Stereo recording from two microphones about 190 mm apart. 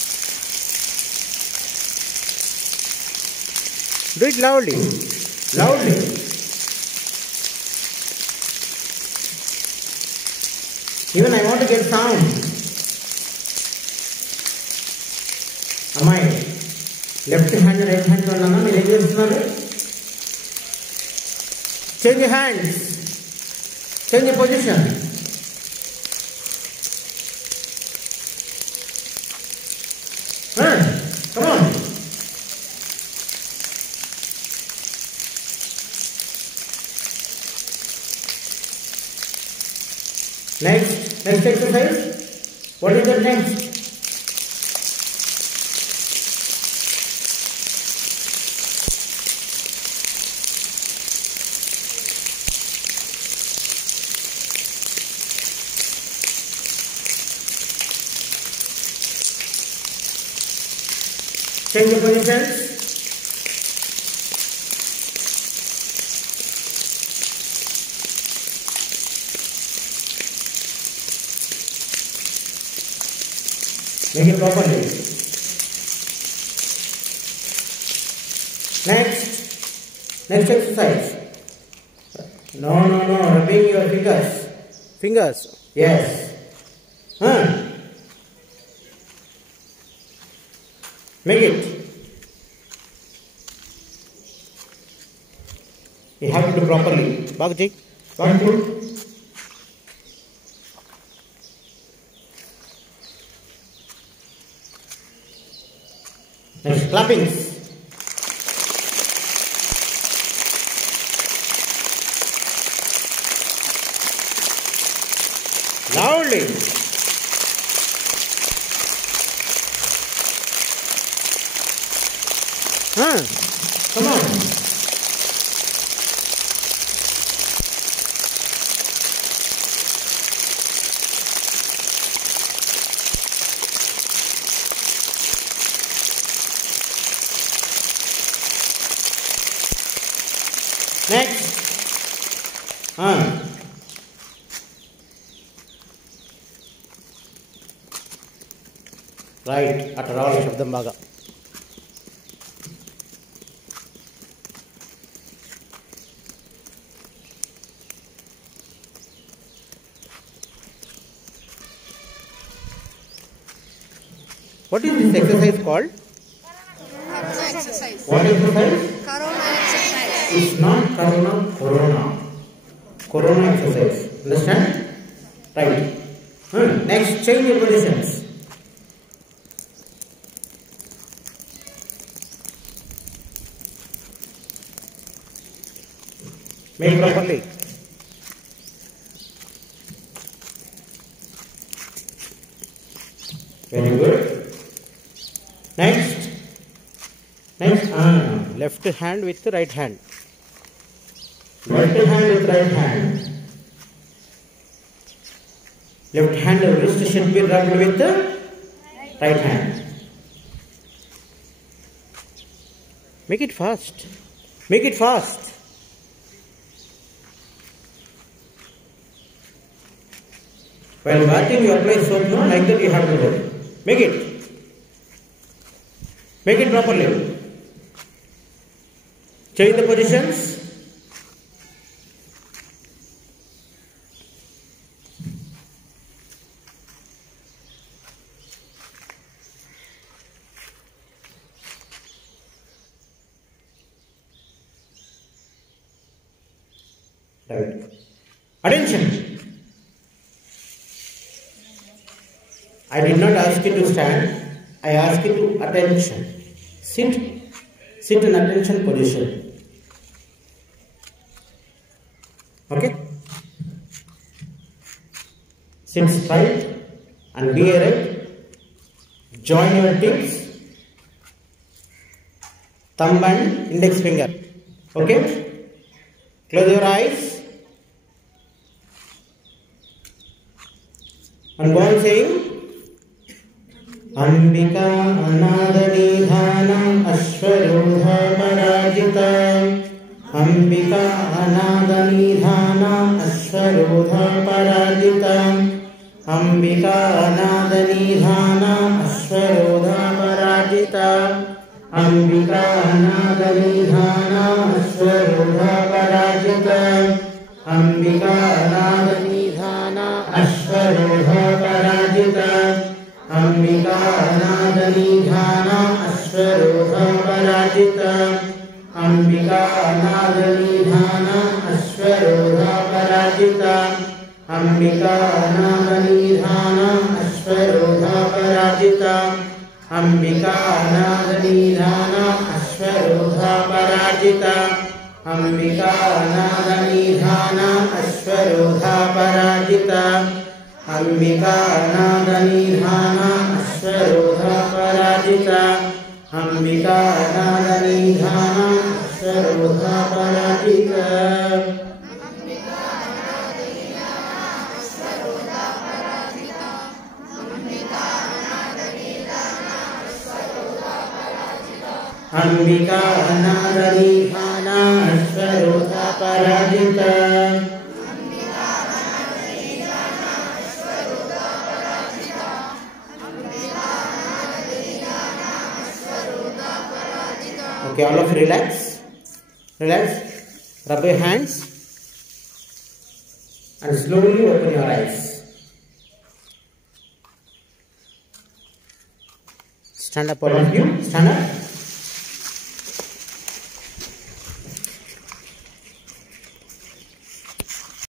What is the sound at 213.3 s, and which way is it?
A man's voice, 5° left (ahead or behind).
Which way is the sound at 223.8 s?
Centre (ahead or behind).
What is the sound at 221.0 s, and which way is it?
A man's voice, 5° left (ahead or behind).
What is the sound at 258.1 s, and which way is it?
A man's voice, 10° left (ahead or behind).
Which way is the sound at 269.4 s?
5° left (ahead or behind).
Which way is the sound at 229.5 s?
Centre (ahead or behind).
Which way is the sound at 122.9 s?
15° left (ahead or behind).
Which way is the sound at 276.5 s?
5° left (ahead or behind).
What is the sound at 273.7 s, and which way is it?
A man's voice, 15° left (ahead or behind).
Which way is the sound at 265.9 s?
10° left (ahead or behind).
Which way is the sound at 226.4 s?
5° left (ahead or behind).